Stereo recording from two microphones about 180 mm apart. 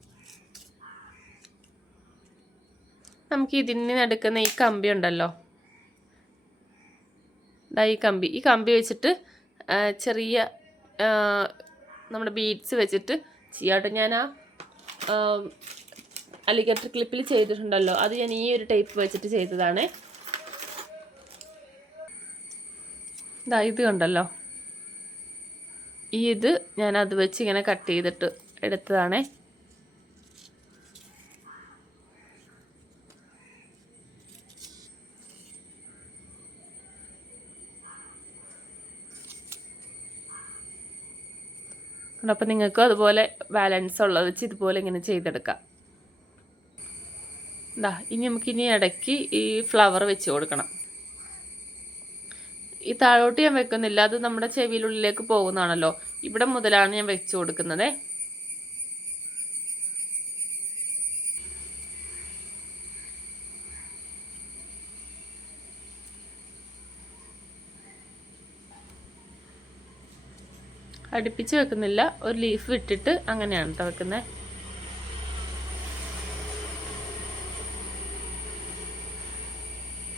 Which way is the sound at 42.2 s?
10° right (ahead or behind).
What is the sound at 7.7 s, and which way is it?
A woman's voice, centre (ahead or behind).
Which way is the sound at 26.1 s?
5° right (ahead or behind).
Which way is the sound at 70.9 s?
Centre (ahead or behind).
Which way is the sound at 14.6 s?
35° right (ahead or behind).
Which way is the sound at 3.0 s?
Centre (ahead or behind).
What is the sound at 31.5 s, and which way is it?
Crow, 40° right (ahead or behind).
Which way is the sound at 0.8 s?
35° right (ahead or behind).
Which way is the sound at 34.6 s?
20° right (ahead or behind).